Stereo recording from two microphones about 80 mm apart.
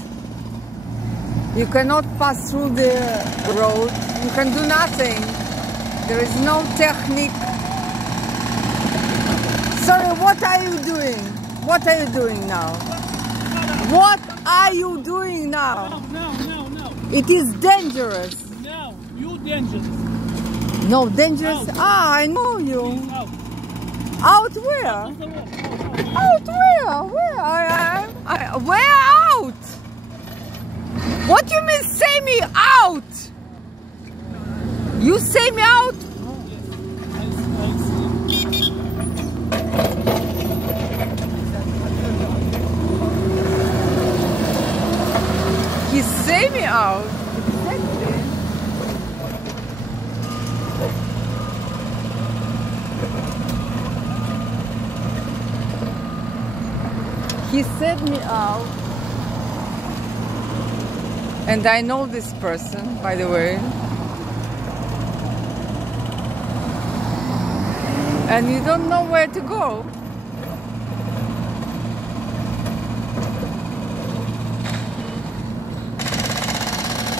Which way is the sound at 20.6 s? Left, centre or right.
Left.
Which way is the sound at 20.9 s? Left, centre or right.
Left.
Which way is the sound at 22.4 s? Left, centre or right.
Left.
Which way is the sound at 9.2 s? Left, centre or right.
Left.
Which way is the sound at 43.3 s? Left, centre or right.
Left.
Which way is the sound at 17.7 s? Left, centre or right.
Left.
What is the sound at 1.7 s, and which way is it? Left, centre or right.
Speech, left.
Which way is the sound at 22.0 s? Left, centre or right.
Left.